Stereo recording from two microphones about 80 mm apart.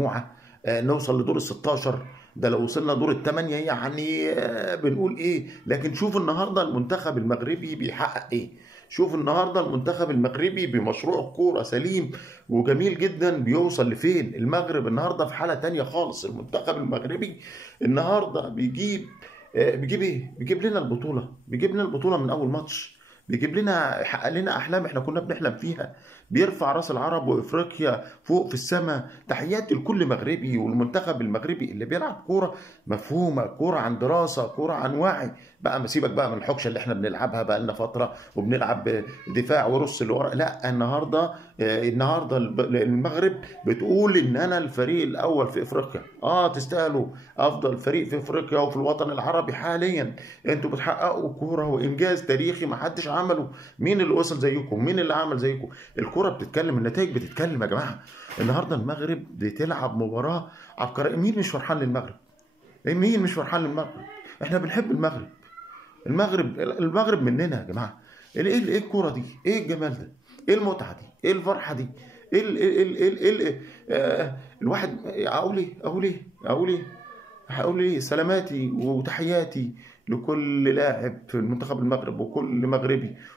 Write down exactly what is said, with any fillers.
نوصل لدور ال ستاشر، ده لو وصلنا دور الثمانية يعني بنقول ايه. لكن شوف النهارده المنتخب المغربي بيحقق ايه. شوف النهارده المنتخب المغربي بمشروع كوره سليم وجميل جدا بيوصل لفين. المغرب النهارده في حاله ثانيه خالص. المنتخب المغربي النهارده بيجيب بيجيب ايه؟ بيجيب لنا البطوله، بيجيب لنا البطوله من اول ماتش، بيجيب لنا يحقق لنا احلام احنا كنا بنحلم فيها، بيرفع راس العرب وافريقيا فوق في السماء. تحياتي لكل مغربي والمنتخب المغربي اللي بيلعب كوره مفهومه، كوره عن دراسه، كوره عن وعي. بقى ما سيبك بقى من الحكشه اللي احنا بنلعبها بقى لنا فتره وبنلعب دفاع ورص لورا. لا، النهارده النهارده المغرب بتقول ان انا الفريق الاول في افريقيا. اه تستاهلوا افضل فريق في افريقيا وفي الوطن العربي حاليا. انتوا بتحققوا كوره وانجاز تاريخي ما حدش عمله. مين اللي وصل زيكم؟ مين اللي عمل زيكم؟ الكوره بتتكلم، النتائج بتتكلم يا جماعه. النهارده المغرب بتلعب مباراه عبقريه. مين مش فرحان للمغرب؟ مين مش فرحان للمغرب؟ احنا بنحب المغرب. المغرب المغرب مننا يا جماعه. ايه ايه الكوره دي؟ ايه الجمال ده؟ ايه المتعه دي؟ ايه الفرحه دي؟ ايه ال ال ال ال ال الواحد اقول ايه؟ اقول ايه؟ اقول ايه؟ هقول ايه؟ سلاماتي وتحياتي لكل لاعب في المنتخب المغرب وكل مغربي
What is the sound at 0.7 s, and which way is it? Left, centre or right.
Speech, left.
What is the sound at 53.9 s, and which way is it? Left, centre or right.
A man's voice, left.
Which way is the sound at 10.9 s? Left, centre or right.
Left.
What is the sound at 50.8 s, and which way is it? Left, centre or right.
A man's voice, left.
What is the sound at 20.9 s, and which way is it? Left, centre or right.
Speech, left.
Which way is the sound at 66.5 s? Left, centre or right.
Left.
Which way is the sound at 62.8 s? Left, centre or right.
Left.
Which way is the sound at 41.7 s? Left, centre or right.
Left.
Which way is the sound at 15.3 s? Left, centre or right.
Left.